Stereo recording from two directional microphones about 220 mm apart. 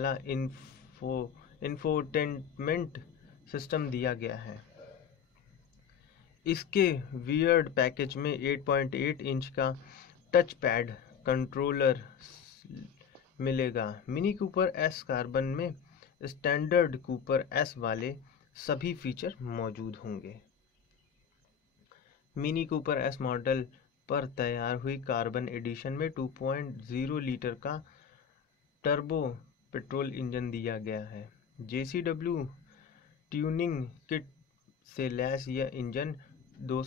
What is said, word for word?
Info infotainment system दिया गया है। इसके वियर्ड पैकेज में एट पॉइंट एट इंच का टच पैड कंट्रोलर मिलेगा। मिनी कूपर एस कार्बन में स्टैंडर्ड कूपर एस वाले सभी फीचर मौजूद होंगे। मिनी कूपर एस मॉडल पर तैयार हुई कार्बन एडिशन में टू पॉइंट ज़ीरो लीटर का टर्बो पेट्रोल इंजन दिया गया है। जे सी डब्ल्यू ट्यूनिंग किट से लैस यह इंजन दो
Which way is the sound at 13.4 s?
45° left (ahead or behind).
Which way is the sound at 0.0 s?
45° left (ahead or behind).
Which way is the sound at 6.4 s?
45° left (ahead or behind).